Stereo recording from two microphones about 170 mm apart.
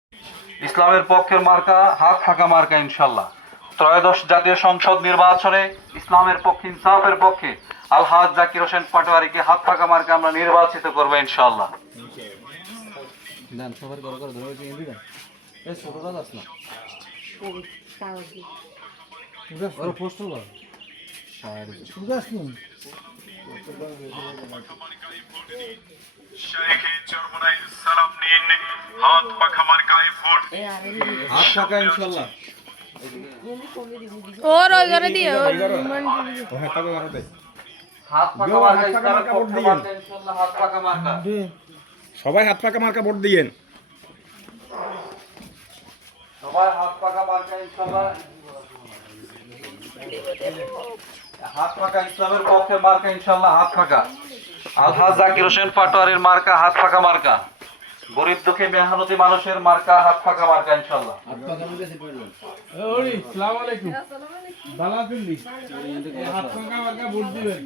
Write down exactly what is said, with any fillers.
ইসলামের পক্ষের মার্কা হাত থাকা মার্কা ইনশাল্লাহ। ত্রয়োদশ জাতীয় সংসদ নির্বাচনে ইসলামের পক্ষে, ইনসাফের পক্ষে আলহাজ জাকির হোসেন পাটোয়ারিকে হাত থাকা মার্কা আমরা নির্বাচিত করবো ইনশাল্লাহ। হাত পাখা মার্কায় ভোট, হাত পাখা ইনশাআল্লাহ। और और कर दिया और हाथ पाका मार दे, हाथ पाका मार्का ইসলামের পক্ষে ইনশাআল্লাহ। হাত পাকা মার্কা সবাই হাত পাকা মার্কা ভোট দিয়েন, সবাই হাত পাকা মার্কা ইনশাআল্লাহ। হাত পাকা ইসলামের পক্ষে মার্কা ইনশাআল্লাহ। হাত পাকা আলহাজ জাকির হোসেন পাটোয়ারির মার্কা হাত পাকা মার্কা। গরিব দুঃখী মেহনতি মানুষের মার্কা হাত পাকা মার্কা ইনশাআল্লাহ। হাত পাকা মার্কা সে পড়লো। ওই আসসালামু আলাইকুম, দালাতুল্লি হাত পাকা মার্কা ভোট দিবেন।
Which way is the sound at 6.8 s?
20° right (ahead or behind).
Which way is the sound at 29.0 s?
Centre (ahead or behind).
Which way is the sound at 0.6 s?
90° left.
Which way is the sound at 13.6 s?
5° left (ahead or behind).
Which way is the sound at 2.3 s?
55° left (ahead or behind).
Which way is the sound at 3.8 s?
35° left (ahead or behind).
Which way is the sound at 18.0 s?
40° right (ahead or behind).